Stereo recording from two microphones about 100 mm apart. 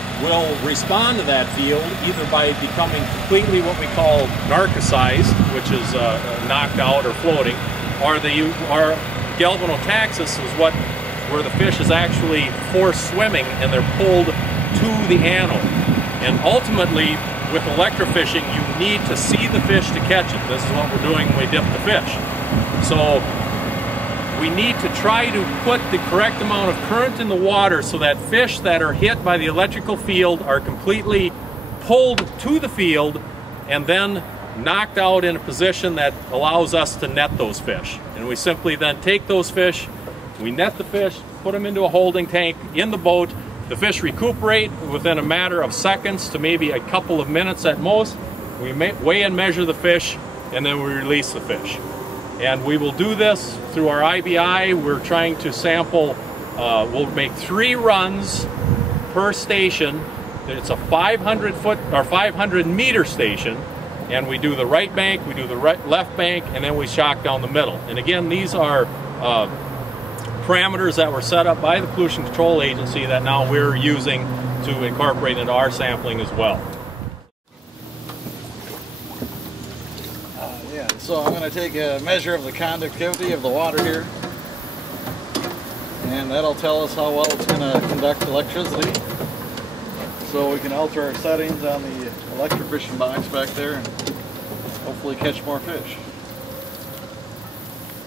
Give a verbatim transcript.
will respond to that field either by becoming completely what we call narcosized, which is uh, knocked out or floating, or the or galvanotaxis is what where the fish is actually forced swimming and they're pulled to the anode. And ultimately, with electrofishing, you need to see the fish to catch it. This is what we're doing when we dip the fish. So we need to try to put the correct amount of current in the water so that fish that are hit by the electrical field are completely pulled to the field and then knocked out in a position that allows us to net those fish. And we simply then take those fish, we net the fish, put them into a holding tank in the boat. The fish recuperate within a matter of seconds to maybe a couple of minutes at most. We weigh and measure the fish, and then we release the fish. And we will do this through our I B I. We're trying to sample, uh, we'll make three runs per station. It's a five hundred foot or five hundred meter station. And we do the right bank, we do the right, left bank, and then we shock down the middle. And again, these are uh, parameters that were set up by the Pollution Control Agency that now we're using to incorporate into our sampling as well. Uh, yeah, so I'm going to take a measure of the conductivity of the water here, and that'll tell us how well it's going to conduct electricity. So we can alter our settings on the electrofishing box back there and hopefully catch more fish.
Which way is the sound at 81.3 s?
Centre (ahead or behind).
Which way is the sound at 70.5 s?
Centre (ahead or behind).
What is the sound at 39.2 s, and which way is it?
Speech, centre (ahead or behind).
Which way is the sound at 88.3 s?
Centre (ahead or behind).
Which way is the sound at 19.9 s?
10° left (ahead or behind).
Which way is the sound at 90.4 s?
10° right (ahead or behind).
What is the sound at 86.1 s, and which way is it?
Speech, centre (ahead or behind).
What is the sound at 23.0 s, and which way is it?
Vehicle, 15° left (ahead or behind).